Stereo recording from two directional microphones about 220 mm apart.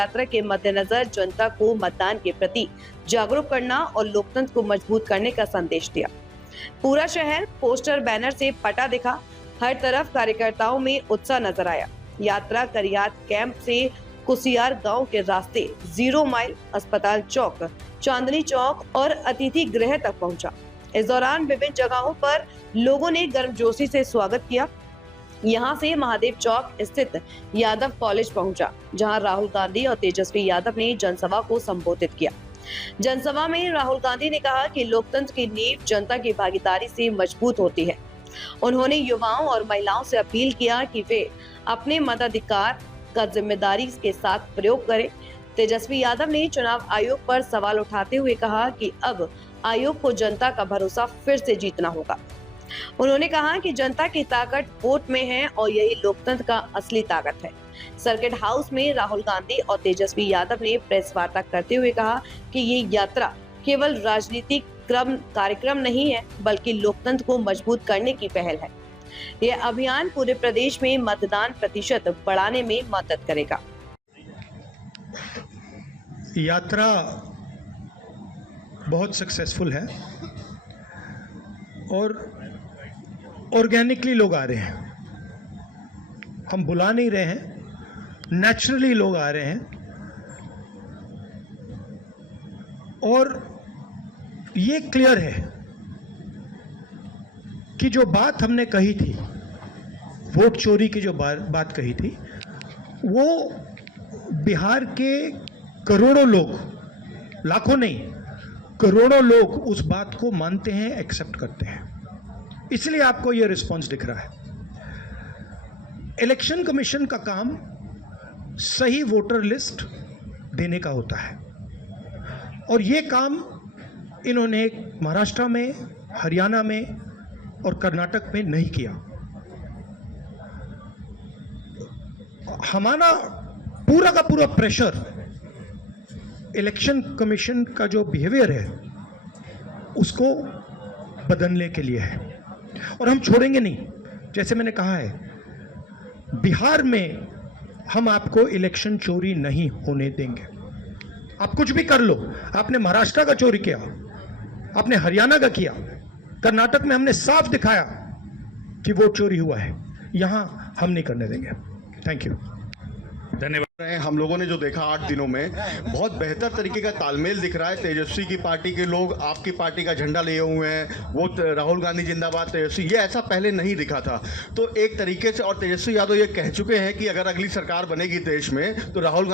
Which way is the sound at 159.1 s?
35° left (ahead or behind).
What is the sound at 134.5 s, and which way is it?
A man's voice, 35° left (ahead or behind).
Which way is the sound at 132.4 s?
35° left (ahead or behind).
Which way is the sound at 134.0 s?
55° left (ahead or behind).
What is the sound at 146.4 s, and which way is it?
A man's voice, 35° left (ahead or behind).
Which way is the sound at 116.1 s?
35° left (ahead or behind).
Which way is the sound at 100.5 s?
35° left (ahead or behind).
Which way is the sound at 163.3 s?
35° left (ahead or behind).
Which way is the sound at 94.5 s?
35° left (ahead or behind).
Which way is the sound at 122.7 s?
35° left (ahead or behind).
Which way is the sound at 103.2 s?
35° left (ahead or behind).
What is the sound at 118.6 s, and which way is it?
A man's voice, 35° left (ahead or behind).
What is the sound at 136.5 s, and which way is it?
A man's voice, 35° left (ahead or behind).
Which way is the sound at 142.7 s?
35° left (ahead or behind).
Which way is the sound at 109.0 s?
40° left (ahead or behind).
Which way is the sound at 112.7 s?
35° left (ahead or behind).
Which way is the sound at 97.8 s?
35° left (ahead or behind).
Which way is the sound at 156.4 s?
50° left (ahead or behind).